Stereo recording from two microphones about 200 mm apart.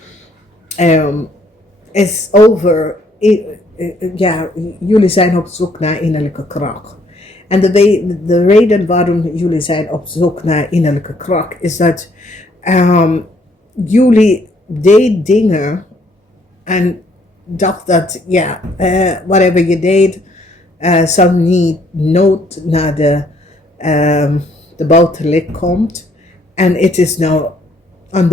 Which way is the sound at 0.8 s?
35° left (ahead or behind).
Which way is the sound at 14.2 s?
35° left (ahead or behind).